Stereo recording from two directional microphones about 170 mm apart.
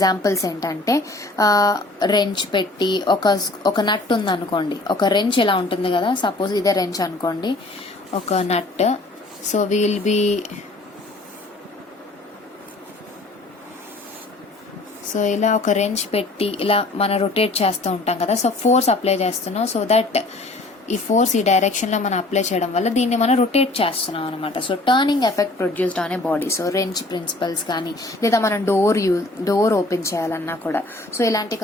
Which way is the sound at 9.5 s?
45° left (ahead or behind).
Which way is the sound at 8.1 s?
40° left (ahead or behind).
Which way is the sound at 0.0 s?
20° left (ahead or behind).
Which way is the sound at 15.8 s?
40° left (ahead or behind).